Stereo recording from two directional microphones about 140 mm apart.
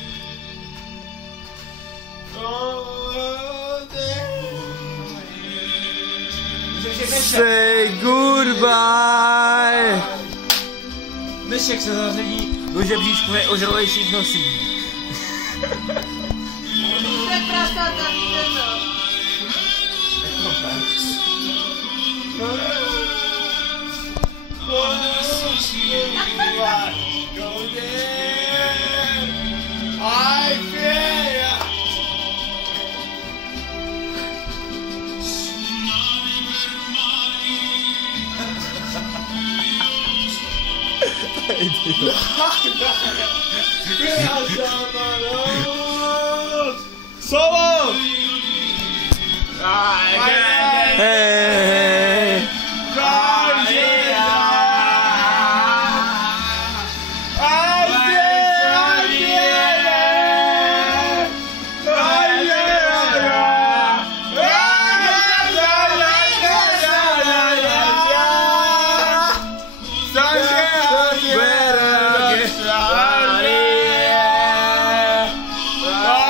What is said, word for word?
Say goodbye. Dnešek se zařadí do žebříčku nejožralejších nosí. To je prasata, víte Solo! Hey!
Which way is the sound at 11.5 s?
20° left (ahead or behind).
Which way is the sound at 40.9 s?
20° right (ahead or behind).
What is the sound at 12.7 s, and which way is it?
Speech, 5° left (ahead or behind).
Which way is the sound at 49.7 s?
30° left (ahead or behind).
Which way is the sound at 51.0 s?
20° right (ahead or behind).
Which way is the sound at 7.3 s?
25° right (ahead or behind).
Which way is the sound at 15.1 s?
25° left (ahead or behind).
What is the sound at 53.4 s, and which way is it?
Music, 30° left (ahead or behind).